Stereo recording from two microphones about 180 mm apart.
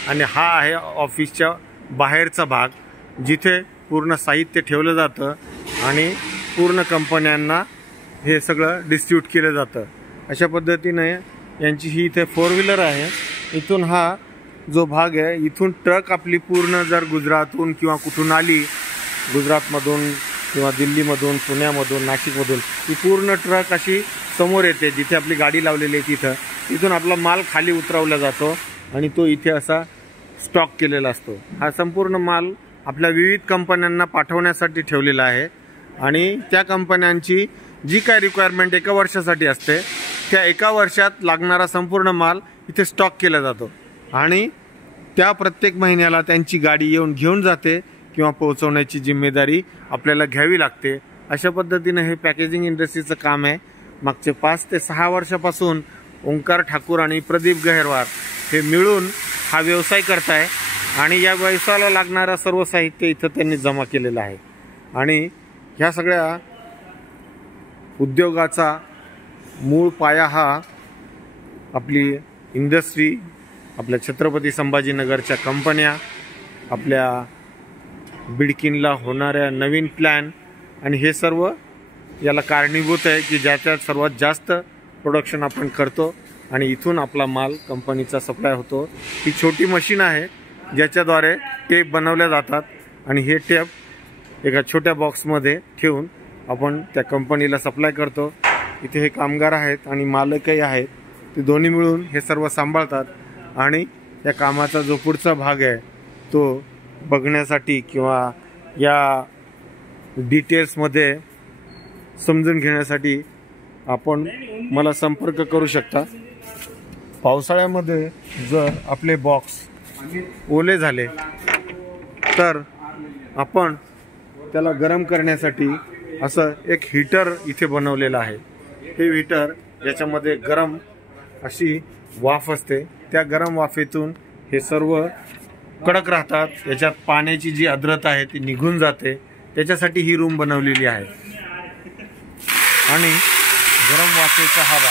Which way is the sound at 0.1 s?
5° left (ahead or behind).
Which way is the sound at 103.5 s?
15° left (ahead or behind).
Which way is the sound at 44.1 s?
35° left (ahead or behind).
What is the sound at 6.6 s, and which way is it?
Speech, 5° left (ahead or behind).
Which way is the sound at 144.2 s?
Centre (ahead or behind).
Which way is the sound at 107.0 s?
10° left (ahead or behind).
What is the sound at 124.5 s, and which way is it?
A man's voice, 25° left (ahead or behind).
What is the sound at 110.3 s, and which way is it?
Speech, 15° left (ahead or behind).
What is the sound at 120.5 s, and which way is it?
A man's voice, 5° left (ahead or behind).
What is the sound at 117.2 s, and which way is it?
Speech, 20° left (ahead or behind).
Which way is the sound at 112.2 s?
10° left (ahead or behind).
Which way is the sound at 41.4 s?
20° left (ahead or behind).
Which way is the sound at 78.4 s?
5° left (ahead or behind).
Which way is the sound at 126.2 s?
20° left (ahead or behind).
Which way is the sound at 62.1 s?
10° left (ahead or behind).